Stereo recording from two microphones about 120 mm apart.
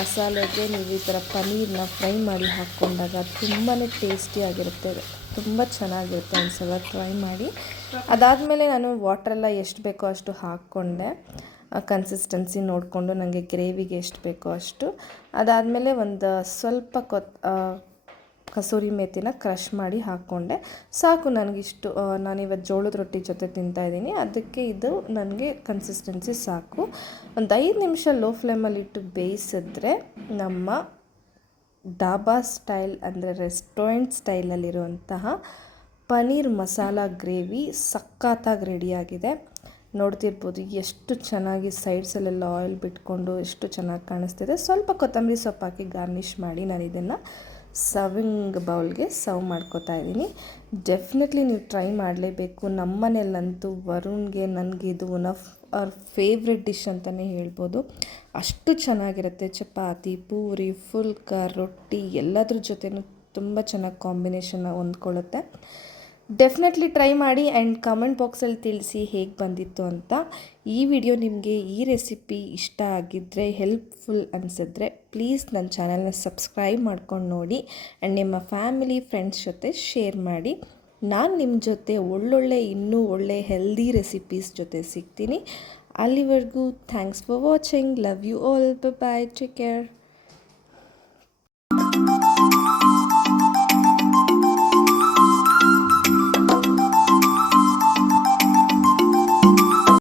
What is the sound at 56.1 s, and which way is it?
A woman's voice, 45° left (ahead or behind).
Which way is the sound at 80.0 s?
50° left (ahead or behind).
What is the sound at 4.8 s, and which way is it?
A woman's voice, 35° left (ahead or behind).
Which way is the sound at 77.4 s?
50° left (ahead or behind).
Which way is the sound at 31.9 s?
30° left (ahead or behind).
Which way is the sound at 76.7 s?
40° left (ahead or behind).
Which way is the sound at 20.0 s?
25° left (ahead or behind).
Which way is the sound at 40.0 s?
30° left (ahead or behind).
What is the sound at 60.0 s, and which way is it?
A woman's voice, 40° left (ahead or behind).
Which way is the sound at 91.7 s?
Centre (ahead or behind).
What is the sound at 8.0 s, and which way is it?
A woman's voice, 45° left (ahead or behind).